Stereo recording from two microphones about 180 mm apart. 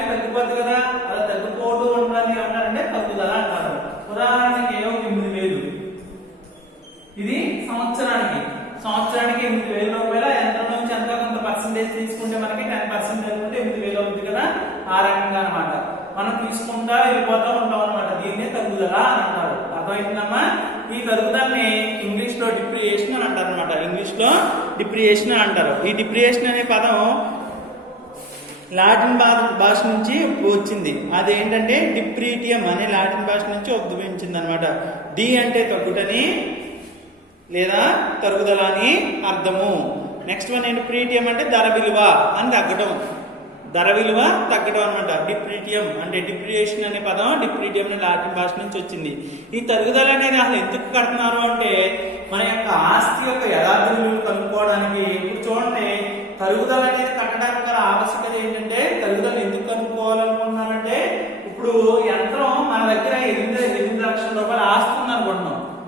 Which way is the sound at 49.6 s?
40° right (ahead or behind).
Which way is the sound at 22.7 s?
30° right (ahead or behind).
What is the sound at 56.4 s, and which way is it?
Speech, 20° right (ahead or behind).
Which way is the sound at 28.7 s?
50° right (ahead or behind).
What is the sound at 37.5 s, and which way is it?
A woman's voice, 45° right (ahead or behind).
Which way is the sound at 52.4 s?
20° right (ahead or behind).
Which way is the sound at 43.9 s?
40° right (ahead or behind).